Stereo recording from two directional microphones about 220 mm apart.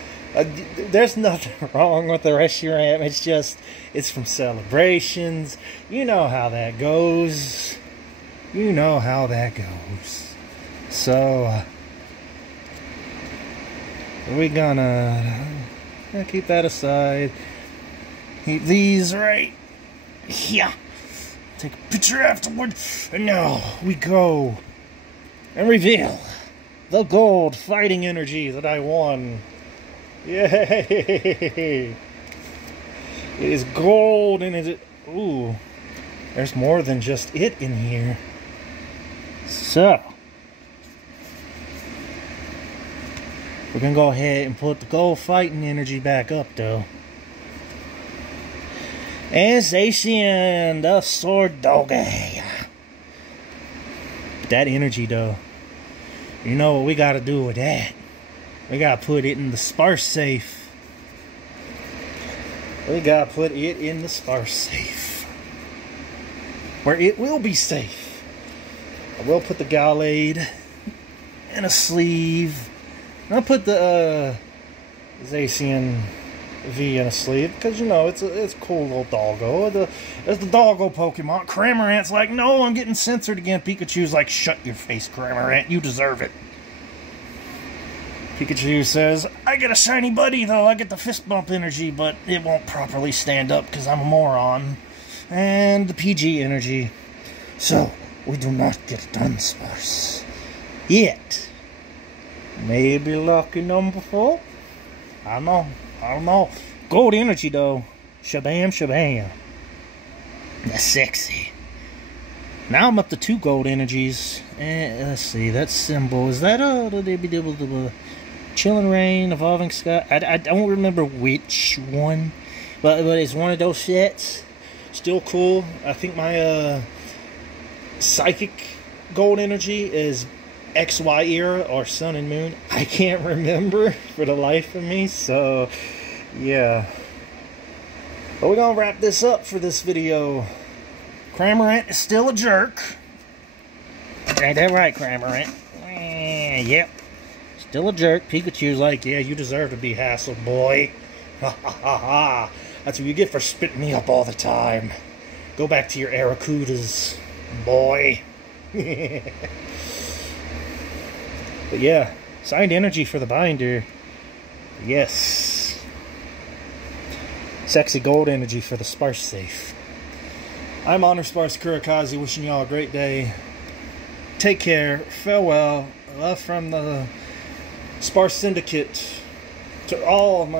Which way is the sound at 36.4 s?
55° left (ahead or behind).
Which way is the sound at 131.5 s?
30° right (ahead or behind).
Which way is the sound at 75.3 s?
55° left (ahead or behind).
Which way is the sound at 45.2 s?
55° left (ahead or behind).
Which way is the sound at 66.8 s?
55° left (ahead or behind).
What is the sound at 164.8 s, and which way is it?
Speech, 50° left (ahead or behind).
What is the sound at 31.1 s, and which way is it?
A man's voice, 55° left (ahead or behind).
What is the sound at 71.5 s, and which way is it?
Speech, 55° left (ahead or behind).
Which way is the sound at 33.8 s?
30° right (ahead or behind).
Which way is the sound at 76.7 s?
55° left (ahead or behind).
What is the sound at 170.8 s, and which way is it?
Speech, 60° left (ahead or behind).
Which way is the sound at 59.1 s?
55° left (ahead or behind).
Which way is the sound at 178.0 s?
55° left (ahead or behind).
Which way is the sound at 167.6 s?
45° left (ahead or behind).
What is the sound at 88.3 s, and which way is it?
Speech, 55° left (ahead or behind).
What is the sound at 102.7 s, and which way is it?
Speech, 55° left (ahead or behind).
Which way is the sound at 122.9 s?
55° left (ahead or behind).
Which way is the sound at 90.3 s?
60° left (ahead or behind).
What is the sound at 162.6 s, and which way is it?
Speech, 50° left (ahead or behind).